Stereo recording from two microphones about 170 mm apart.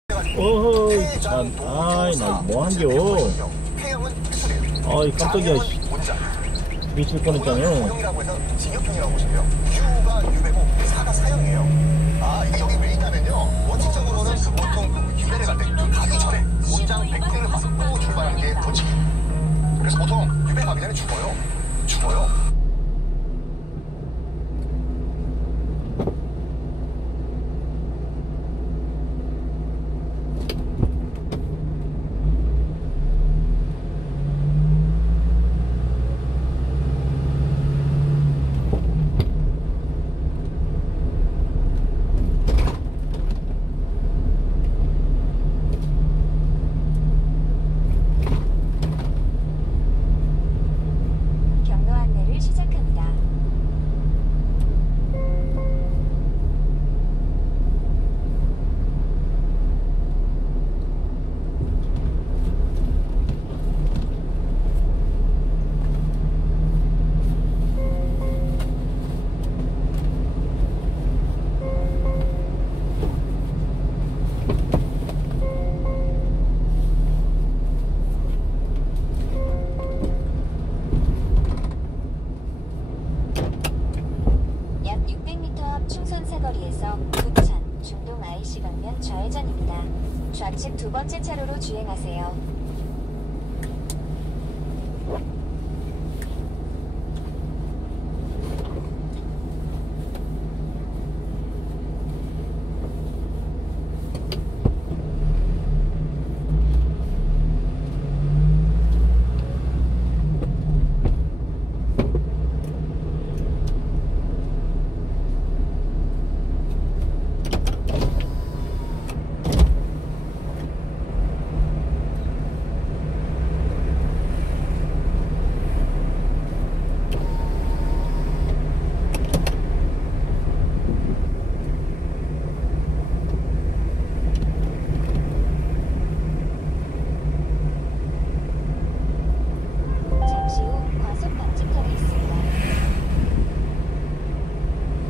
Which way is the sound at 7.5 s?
30° right (ahead or behind).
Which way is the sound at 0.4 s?
30° right (ahead or behind).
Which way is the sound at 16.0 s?
30° right (ahead or behind).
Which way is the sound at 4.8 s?
30° right (ahead or behind).